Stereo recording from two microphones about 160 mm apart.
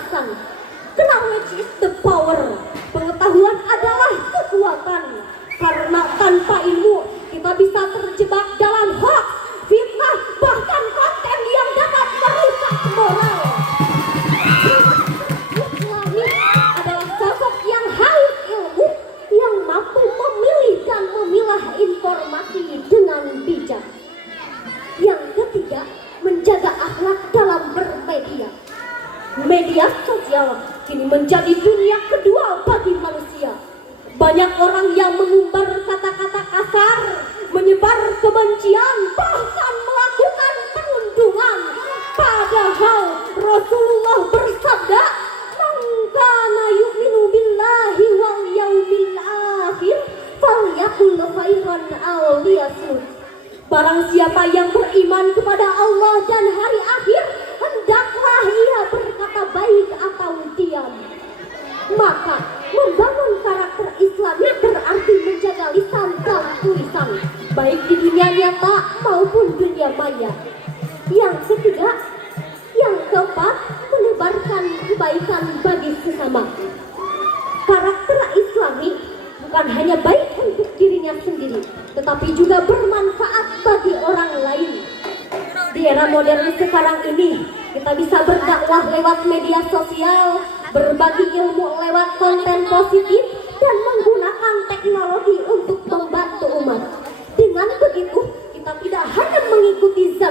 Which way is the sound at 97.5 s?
30° left (ahead or behind).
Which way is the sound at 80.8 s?
30° left (ahead or behind).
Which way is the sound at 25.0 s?
30° left (ahead or behind).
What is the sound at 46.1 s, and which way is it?
Child singing, 30° left (ahead or behind).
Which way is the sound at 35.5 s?
30° left (ahead or behind).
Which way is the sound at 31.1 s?
30° left (ahead or behind).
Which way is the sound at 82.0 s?
30° left (ahead or behind).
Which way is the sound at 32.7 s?
30° left (ahead or behind).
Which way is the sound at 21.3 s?
35° left (ahead or behind).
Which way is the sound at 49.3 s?
30° left (ahead or behind).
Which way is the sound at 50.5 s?
30° left (ahead or behind).